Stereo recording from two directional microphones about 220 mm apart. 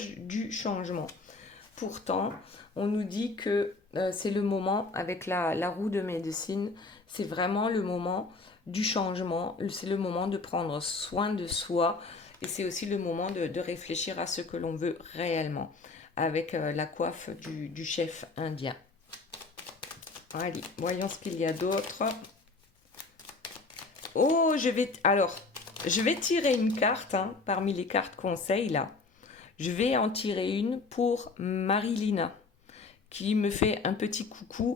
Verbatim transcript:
du changement. Pourtant, on nous dit que euh, c'est le moment, avec la, la roue de médecine, c'est vraiment le moment du changement, c'est le moment de prendre soin de soi et c'est aussi le moment de, de réfléchir à ce que l'on veut réellement, avec euh, la coiffe du, du chef indien. Allez, voyons ce qu'il y a d'autre. Oh, je vais... Alors, je vais tirer une carte, hein, parmi les cartes conseils, là. Je vais en tirer une pour Marilina, qui me fait un petit coucou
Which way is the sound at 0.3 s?
35° left (ahead or behind).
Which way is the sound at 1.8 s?
30° left (ahead or behind).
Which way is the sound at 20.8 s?
35° left (ahead or behind).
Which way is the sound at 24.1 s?
35° left (ahead or behind).